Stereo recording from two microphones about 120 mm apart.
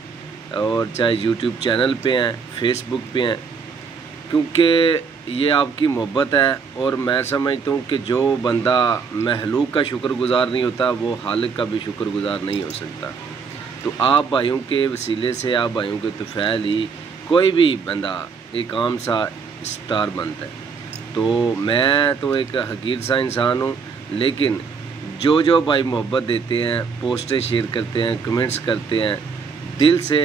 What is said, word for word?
और चाहे YouTube channel पे हैं, फेसबुक पे हैं, क्योंकि ये आपकी मोहब्बत है। और मैं समझता हूँ कि जो बंदा महलूक का शुक्रगुज़ार नहीं होता वो खालिक का भी शुक्रगुज़ार नहीं हो सकता। तो आप भाइयों के वसीले से, आप भाइयों के तफ़ैल ही कोई भी बंदा एक आम सा स्टार बनता है। तो मैं तो एक हकीर सा इंसान हूँ, लेकिन जो जो भाई मोहब्बत देते हैं, पोस्टें शेयर करते हैं, कमेंट्स करते हैं, दिल से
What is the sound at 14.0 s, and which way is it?
Speech, 45° left (ahead or behind).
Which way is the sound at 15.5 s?
40° left (ahead or behind).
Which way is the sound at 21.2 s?
35° left (ahead or behind).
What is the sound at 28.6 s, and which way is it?
Speech, 45° left (ahead or behind).